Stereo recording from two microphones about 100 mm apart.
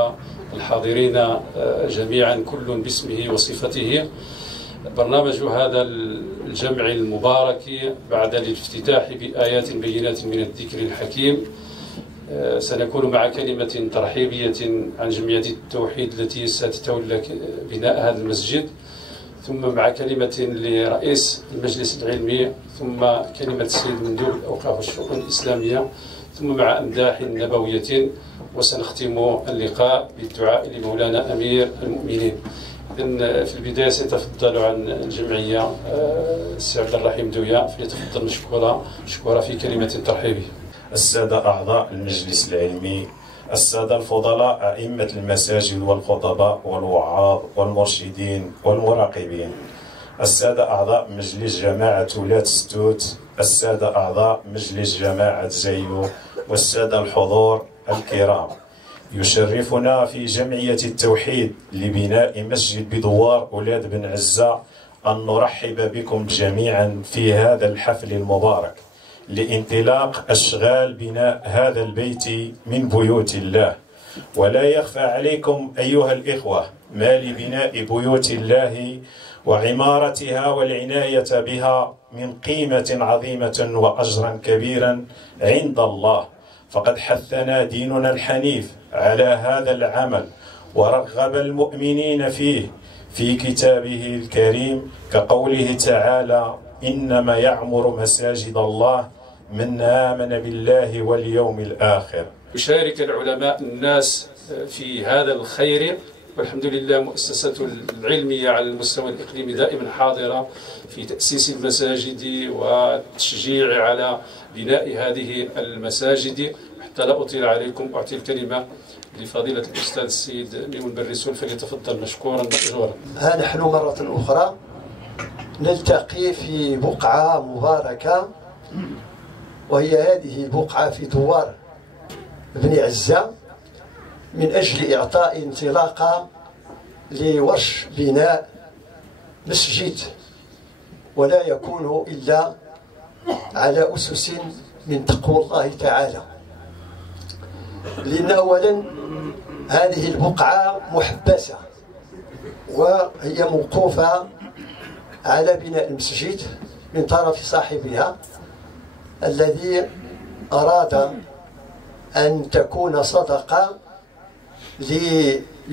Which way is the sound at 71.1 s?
50° left (ahead or behind).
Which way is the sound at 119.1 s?
50° left (ahead or behind).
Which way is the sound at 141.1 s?
50° left (ahead or behind).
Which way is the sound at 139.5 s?
50° left (ahead or behind).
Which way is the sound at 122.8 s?
50° left (ahead or behind).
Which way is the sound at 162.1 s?
50° left (ahead or behind).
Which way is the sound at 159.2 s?
50° left (ahead or behind).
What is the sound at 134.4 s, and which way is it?
Speech, 50° left (ahead or behind).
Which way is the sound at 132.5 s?
50° left (ahead or behind).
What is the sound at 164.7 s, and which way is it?
A man's voice, 50° left (ahead or behind).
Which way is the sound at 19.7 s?
50° left (ahead or behind).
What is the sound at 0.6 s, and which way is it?
Speech, 50° left (ahead or behind).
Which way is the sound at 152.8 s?
50° left (ahead or behind).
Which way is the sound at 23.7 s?
50° left (ahead or behind).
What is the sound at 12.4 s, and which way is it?
Speech, 50° left (ahead or behind).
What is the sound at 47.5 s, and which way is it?
Speech, 50° left (ahead or behind).